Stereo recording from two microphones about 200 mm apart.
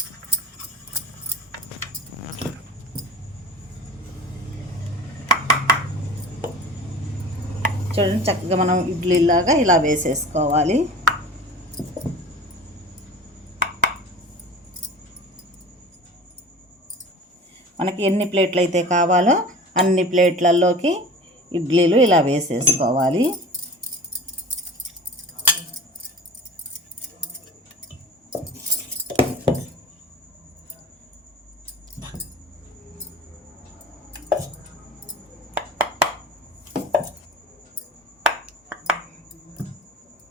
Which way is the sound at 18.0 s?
30° right (ahead or behind).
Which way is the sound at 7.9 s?
30° right (ahead or behind).